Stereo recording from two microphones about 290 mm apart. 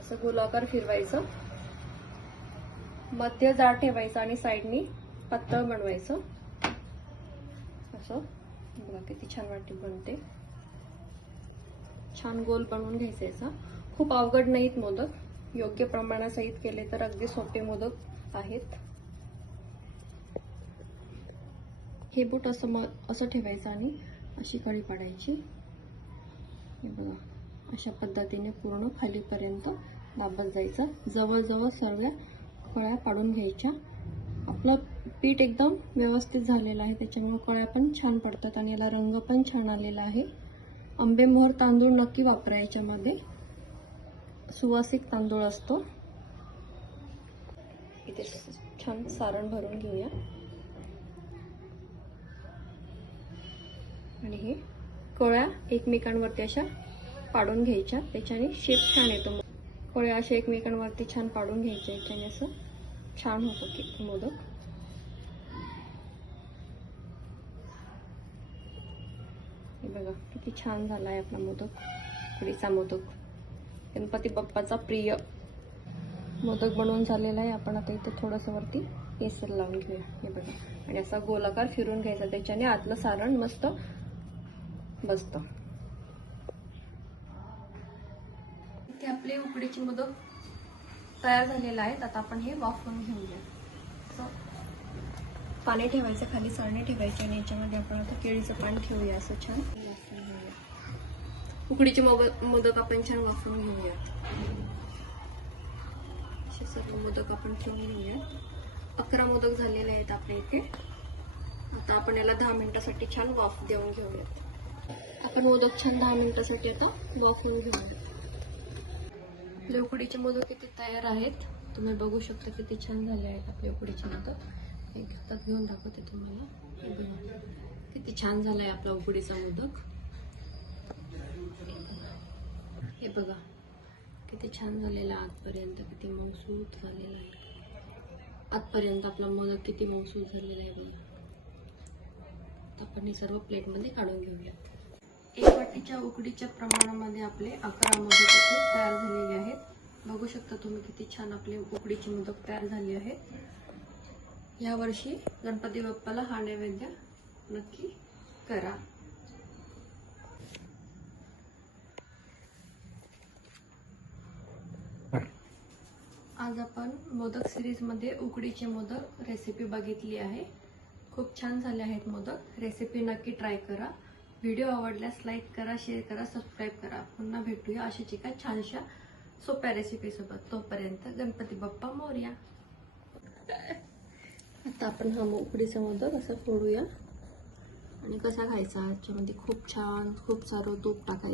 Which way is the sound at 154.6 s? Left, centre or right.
Centre.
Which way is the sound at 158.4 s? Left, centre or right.
Centre.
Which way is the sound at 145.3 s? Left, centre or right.
Centre.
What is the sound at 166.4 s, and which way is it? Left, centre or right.
Speech, centre.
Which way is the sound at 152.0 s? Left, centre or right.
Centre.